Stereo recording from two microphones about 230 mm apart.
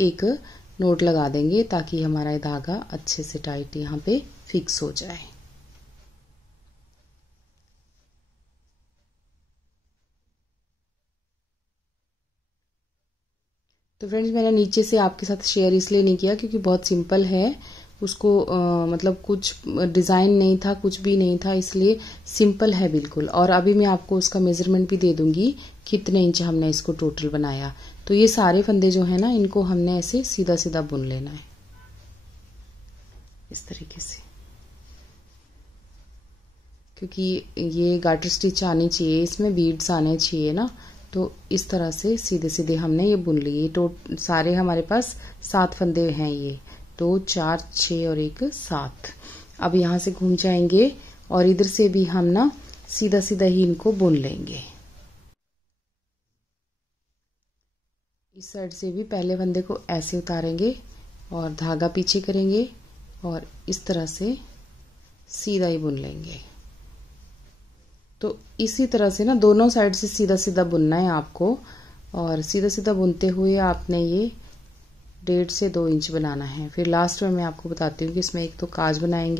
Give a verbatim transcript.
एक नोट लगा देंगे ताकि हमारा धागा अच्छे से टाइट यहाँ पे फिक्स हो जाए। तो फ्रेंड्स मैंने नीचे से आपके साथ शेयर इसलिए नहीं किया क्योंकि बहुत सिंपल है, उसको आ, मतलब कुछ डिज़ाइन नहीं था, कुछ भी नहीं था, इसलिए सिंपल है बिल्कुल। और अभी मैं आपको उसका मेजरमेंट भी दे दूंगी कितने इंच हमने इसको टोटल बनाया। तो ये सारे फंदे जो है ना, इनको हमने ऐसे सीधा सीधा बुन लेना है इस तरीके से, क्योंकि ये गाटर स्टिच आनी चाहिए, इसमें बीड्स आने चाहिए ना। तो इस तरह से सीधे सीधे हमने ये बुन लिए। तो सारे हमारे पास सात फंदे हैं, ये दो चार छः और एक सात। अब यहाँ से घूम जाएंगे और इधर से भी हम ना सीधा सीधा ही इनको बुन लेंगे। इस साइड से भी पहले फंदे को ऐसे उतारेंगे और धागा पीछे करेंगे और इस तरह से सीधा ही बुन लेंगे। तो इसी तरह से ना दोनों साइड से सीधा सीधा बुनना है आपको, और सीधा सीधा बुनते हुए आपने ये डेढ़ से दो इंच बनाना है। फिर लास्ट में मैं आपको बताती हूँ कि इसमें एक तो काज बनाएंगे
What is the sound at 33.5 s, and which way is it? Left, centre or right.
Speech, centre.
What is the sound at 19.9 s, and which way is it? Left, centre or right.
Speech, centre.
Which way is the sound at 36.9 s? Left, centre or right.
Centre.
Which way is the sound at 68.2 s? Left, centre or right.
Centre.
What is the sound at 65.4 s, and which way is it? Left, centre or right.
A woman's voice, centre.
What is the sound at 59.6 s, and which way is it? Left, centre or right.
A woman's voice, centre.